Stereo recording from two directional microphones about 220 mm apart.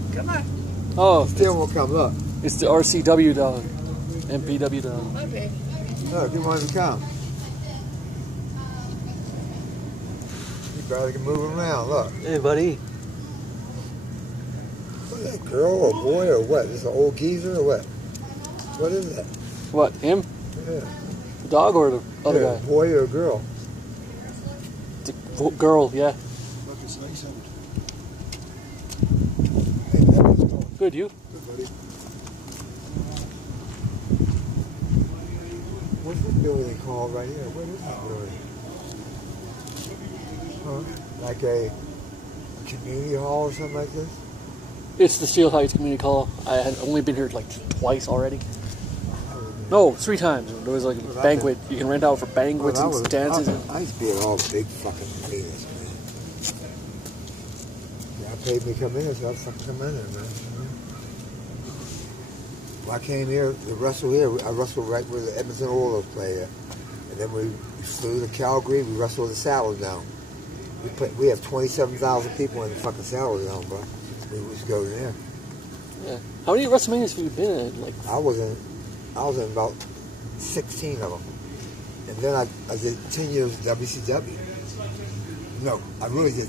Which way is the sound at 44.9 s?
5° left (ahead or behind).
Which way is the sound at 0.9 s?
5° right (ahead or behind).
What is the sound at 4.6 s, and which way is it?
Speech, 5° right (ahead or behind).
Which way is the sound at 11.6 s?
15° right (ahead or behind).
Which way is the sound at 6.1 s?
30° right (ahead or behind).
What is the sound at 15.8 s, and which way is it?
Speech, 15° right (ahead or behind).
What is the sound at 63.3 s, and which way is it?
Speech, 25° right (ahead or behind).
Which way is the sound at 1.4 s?
25° right (ahead or behind).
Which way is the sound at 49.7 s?
Centre (ahead or behind).